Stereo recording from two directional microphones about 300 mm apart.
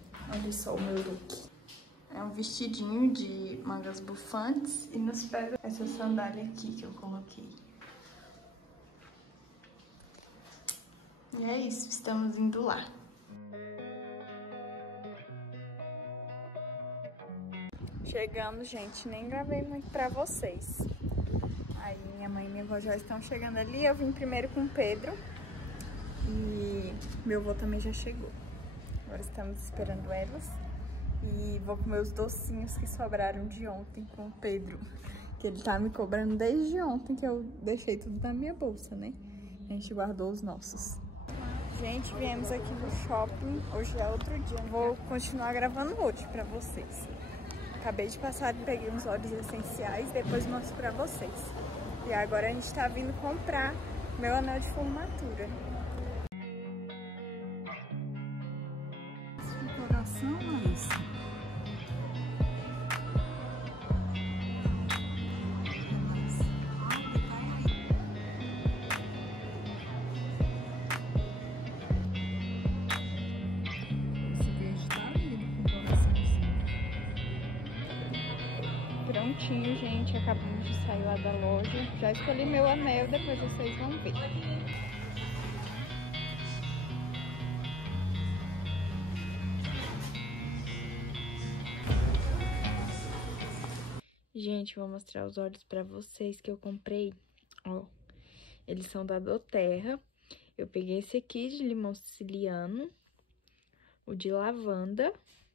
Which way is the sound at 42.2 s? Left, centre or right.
Centre.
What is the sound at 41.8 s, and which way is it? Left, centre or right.
A woman's voice, centre.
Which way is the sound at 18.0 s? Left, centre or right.
Centre.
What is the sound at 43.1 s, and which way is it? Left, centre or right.
Speech, centre.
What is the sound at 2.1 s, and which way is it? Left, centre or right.
A woman's voice, centre.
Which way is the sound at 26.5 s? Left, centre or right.
Centre.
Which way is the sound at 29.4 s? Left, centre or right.
Centre.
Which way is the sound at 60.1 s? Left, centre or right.
Centre.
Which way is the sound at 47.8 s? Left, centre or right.
Centre.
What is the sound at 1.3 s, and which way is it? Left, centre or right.
A woman's voice, centre.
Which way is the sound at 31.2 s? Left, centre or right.
Centre.